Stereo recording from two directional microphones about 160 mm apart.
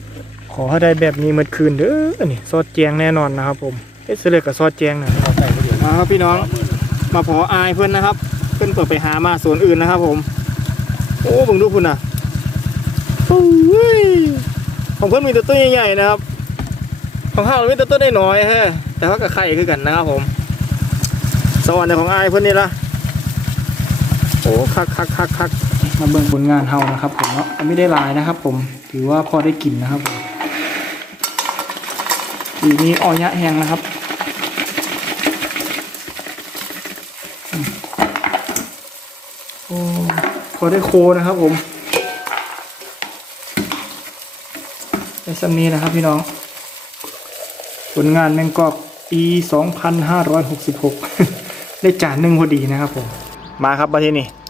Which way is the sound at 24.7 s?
20° left (ahead or behind).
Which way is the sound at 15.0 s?
35° left (ahead or behind).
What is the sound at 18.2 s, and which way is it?
Speech, 40° left (ahead or behind).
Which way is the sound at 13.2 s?
35° left (ahead or behind).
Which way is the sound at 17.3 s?
35° left (ahead or behind).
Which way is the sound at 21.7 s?
30° left (ahead or behind).